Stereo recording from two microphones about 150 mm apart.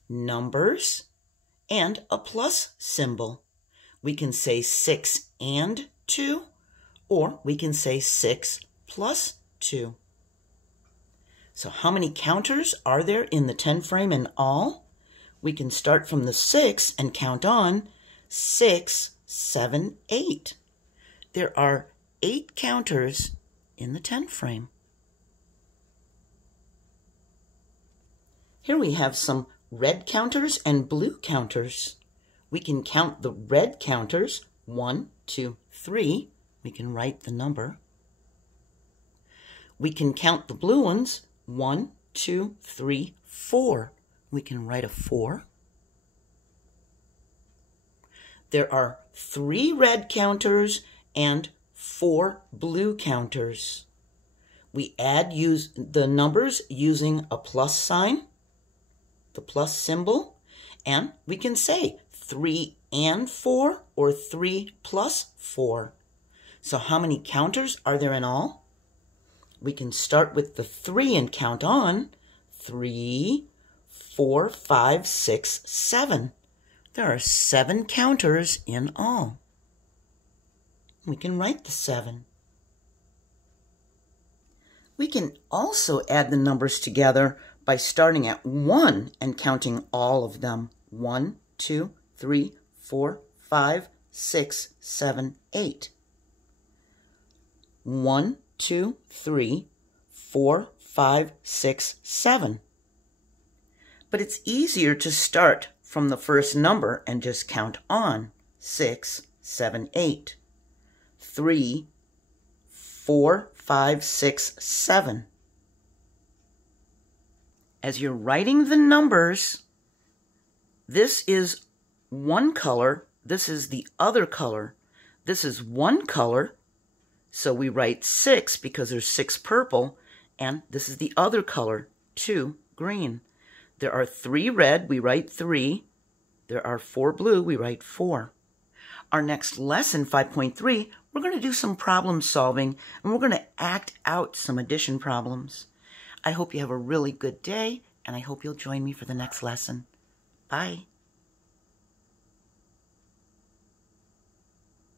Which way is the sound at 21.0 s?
55° left (ahead or behind).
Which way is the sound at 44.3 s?
60° left (ahead or behind).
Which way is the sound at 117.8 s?
5° left (ahead or behind).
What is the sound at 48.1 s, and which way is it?
Speech, 60° left (ahead or behind).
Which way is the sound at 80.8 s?
50° left (ahead or behind).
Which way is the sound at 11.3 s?
50° left (ahead or behind).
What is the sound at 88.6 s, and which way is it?
Speech, 25° left (ahead or behind).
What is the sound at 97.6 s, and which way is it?
Speech, 30° left (ahead or behind).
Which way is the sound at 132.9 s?
10° left (ahead or behind).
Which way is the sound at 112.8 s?
20° left (ahead or behind).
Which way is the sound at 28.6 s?
35° left (ahead or behind).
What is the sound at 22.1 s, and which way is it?
Speech, 60° left (ahead or behind).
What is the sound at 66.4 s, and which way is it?
Speech, 50° left (ahead or behind).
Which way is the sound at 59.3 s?
40° left (ahead or behind).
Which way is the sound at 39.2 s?
50° left (ahead or behind).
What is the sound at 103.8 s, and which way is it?
Speech, 15° left (ahead or behind).